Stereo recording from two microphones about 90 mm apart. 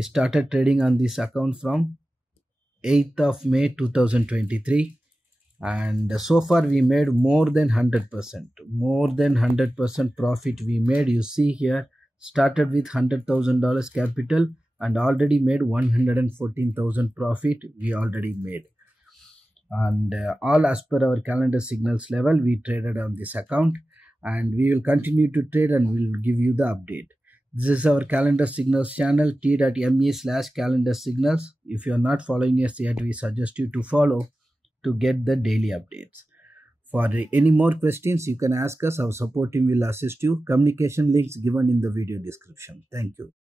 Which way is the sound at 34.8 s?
Centre (ahead or behind).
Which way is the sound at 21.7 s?
10° right (ahead or behind).